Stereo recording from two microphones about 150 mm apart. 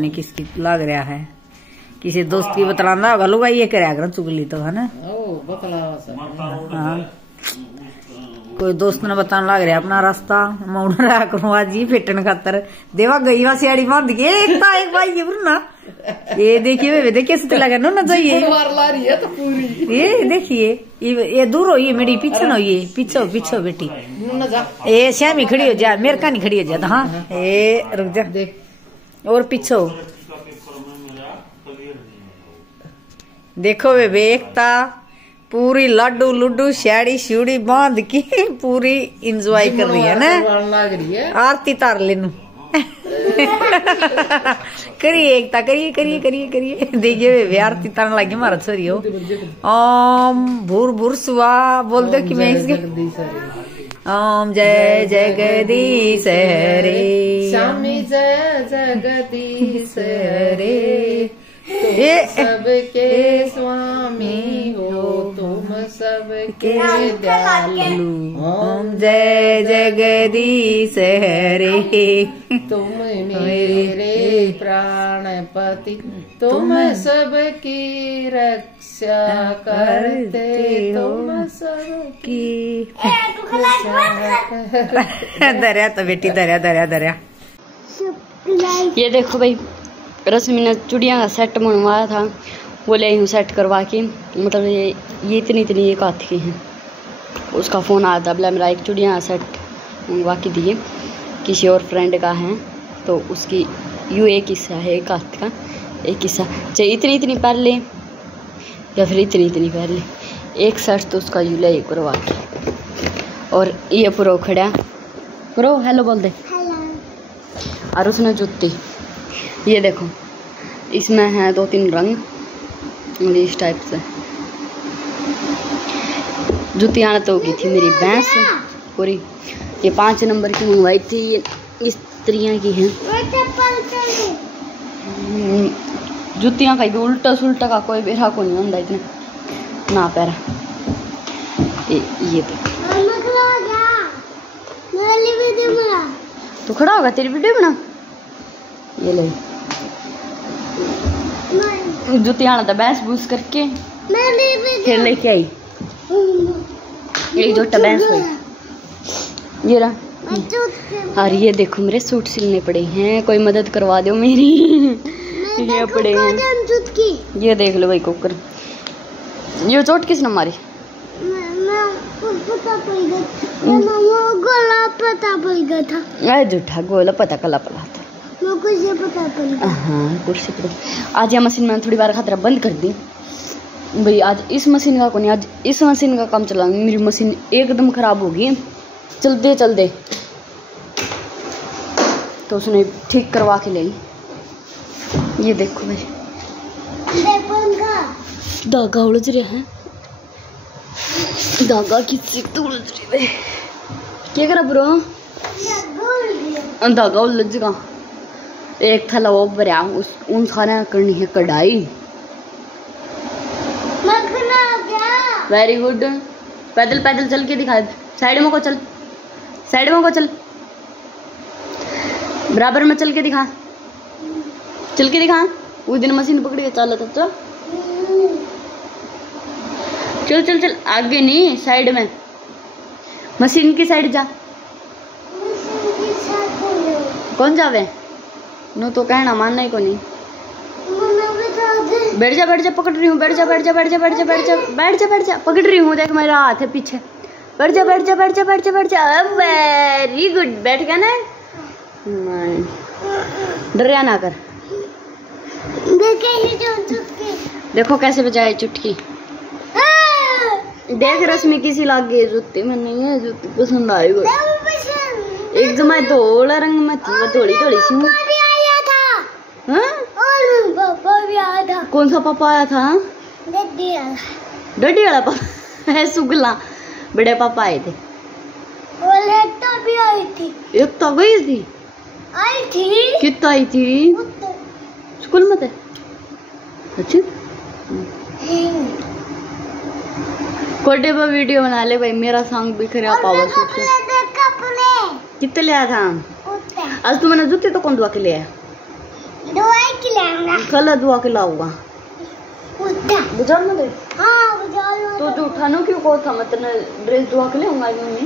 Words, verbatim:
किसकी लग रहा है किसी दोस्त की बतलाना होगा लोग ये कराया कर चुगली तो है ना। हाँ कोई दोस्त ने बताने लग रहा अपना रास्ता मोड़ रहा करूँ आज ही फिटन खातर देवा गई वहां सियाड़ी बांध के एक था एक भाई ये ना ये देखिए वे देखिए सत्य लगा ना जाइए तो पूरी ये देखिए ये दूर हो ये मेरी पीछे न हो ये पीछे पीछे बेटी ये श्यामी खड़ी हो जा मेरे का नहीं खड़ी हो जा। हाँ ये रुक जा और पीछे देखो वे एकता पूरी लड्डू लुड्डू श्याड़ी श्यूड़ी बांध की पूरी इंजॉय कर रही है ना। आरती तार लेनू करिए एकता करिए करिए करिए करिए देखिए वे आरती तारने लगी मारा छोरी हो ओम भूर भूर सुवा बोल दो कि मैं इसके ओम जय जगदीश हरे स्वामी जय जगदीश हरे ये सबके स्वामी हो तुम सबके दयालु ओम जय जगदीश हरे तुम मेरे प्राणपति तुम सबकी रक्षा करते तुम सबकी दरिया तो बेटी दरिया दरिया दरिया। ये देखो भाई रश्मि ने चूड़िया का सेट बनवाया था वो ले यूँ सेट करवा के मतलब ये ये इतनी इतनी एक हाथ की हैं उसका फ़ोन आया था बोला मेरा एक चूड़िया का सेट मंगवा के दिए किसी और फ्रेंड का है तो उसकी यूँ एक हिस्सा है एक हाथ का एक हिस्सा चाहे इतनी इतनी पहन ले या फिर इतनी इतनी पहन ले एक सेट तो उसका यूँ ले करवा के और ये प्रो खड़ा प्रो हेलो बोल दे और उसने जूती ये देखो इसमें है दो तीन रंग इस टाइप से जूती आना तो की थी मेरी भैंस पूरी ये पाँच नंबर की मंगवाई थी ये इस स्त्रियाँ की हैं जूतियाँ का भी उल्टा सुल्टा का कोई बेरा को नहीं होता इतना ना पैरा ये ये देखो तो खड़ा होगा तेरी वीडियो बना ये ले जूती आना था भैंस भूस करके फिर लेके आई एक जोटा भैंस हुई ये रहा। और ये देखो मेरे सूट सिलने पड़े हैं कोई मदद करवा दो मेरी ये पड़े हैं ये देख लो भाई कुकर ये चोट किसने मारी पता पड़ गया मामा गोला पता पड़ गया था। अरे झूठा गोला पता कला पड़ा था मैं कुर्सी पता पड़ गया। हाँ कुर्सी पर आज यह मशीन मैंने थोड़ी बार खतरा बंद कर दी भाई। आज इस मशीन का कौन आज इस मशीन का काम चलाऊंगी। मेरी मशीन एकदम ख़राब होगी चलते चलते, तो उसने ठीक करवा के लाई। ये देखो भाई धागा उलझ रहे हैं, धागा किसी तो उलझ रही है। क्या करा ब्रो धागा उलझ का एक थैला वो भरा उस उन सारे करनी है कढ़ाई। Very good. पैदल पैदल चल के दिखा साइड में को चल साइड में को चल बराबर में चल के दिखा चल के दिखा। उस दिन मशीन पकड़ के चला था चल चल चल चल आगे नहीं साइड में मशीन की साइड जा। कौन जावे नो तो कहना मानना ही को नहीं। बैठ जा बैठ जा पकड़ रही हूँ बैठ जा बैठ जा बैठ जा बैठ जा बैठ जा बैठ जा बैठ जा पकड़ रही हूँ। देख मेरा हाथ है पीछे। बैठ जा बैठ जा बैठ जा बैठ जा बैठ जा। वेरी गुड बैठ गया ना। डरिया ना कर। देखो कैसे बजाए चुटकी। देख रश्मि किसी लाग गई जूती में नहीं है जूती पसंद आई गई एकदम मैं धोला रंग में थी थोड़ी थोड़ी सी हूँ। पापा भी आया था। कौन सा पापा आया था? डड्डी वाला डड्डी वाला पापा है सुगला बड़े पापा आए थे। और एकता भी आई थी। एकता गई थी आई थी कितना आई थी स्कूल में थे। अच्छा कोटे पर वीडियो बना ले भाई मेरा सॉन्ग भी खरा पावर शूट कितने लिया था आज तुमने जूते तो कौन दुआ के लिया दुआ के लाऊंगा कल दुआ के लाऊंगा बुझा ना दे। हाँ बुझा तो झूठा नो क्यों को था मैं तेने ड्रेस दुआ के लाऊंगा मम्मी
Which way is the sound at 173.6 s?
15° left (ahead or behind).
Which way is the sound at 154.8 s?
10° left (ahead or behind).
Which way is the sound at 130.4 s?
20° left (ahead or behind).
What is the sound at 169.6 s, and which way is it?
A woman's voice, 15° left (ahead or behind).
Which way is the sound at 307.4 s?
25° left (ahead or behind).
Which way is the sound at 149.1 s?
20° left (ahead or behind).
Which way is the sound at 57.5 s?
90° left.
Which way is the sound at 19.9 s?
10° right (ahead or behind).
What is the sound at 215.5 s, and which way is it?
A man's voice, 25° left (ahead or behind).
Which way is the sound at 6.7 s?
10° right (ahead or behind).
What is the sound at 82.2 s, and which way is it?
A woman's voice, 10° right (ahead or behind).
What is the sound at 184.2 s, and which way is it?
A woman's voice, 25° left (ahead or behind).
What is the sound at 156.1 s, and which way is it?
Hoot, 30° left (ahead or behind).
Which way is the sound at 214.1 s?
10° left (ahead or behind).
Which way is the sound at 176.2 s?
15° left (ahead or behind).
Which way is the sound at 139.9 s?
10° left (ahead or behind).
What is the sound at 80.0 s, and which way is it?
A woman's voice, 10° right (ahead or behind).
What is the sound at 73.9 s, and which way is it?
Mantra, 90° left.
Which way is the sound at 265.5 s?
20° left (ahead or behind).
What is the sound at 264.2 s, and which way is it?
Children playing, 15° right (ahead or behind).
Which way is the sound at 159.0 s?
30° left (ahead or behind).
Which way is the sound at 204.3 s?
30° left (ahead or behind).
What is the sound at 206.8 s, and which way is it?
Speech, 5° left (ahead or behind).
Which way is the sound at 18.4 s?
75° left (ahead or behind).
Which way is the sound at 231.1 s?
25° left (ahead or behind).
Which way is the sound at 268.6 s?
35° right (ahead or behind).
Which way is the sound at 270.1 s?
20° right (ahead or behind).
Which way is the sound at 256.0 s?
25° left (ahead or behind).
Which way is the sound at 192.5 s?
10° left (ahead or behind).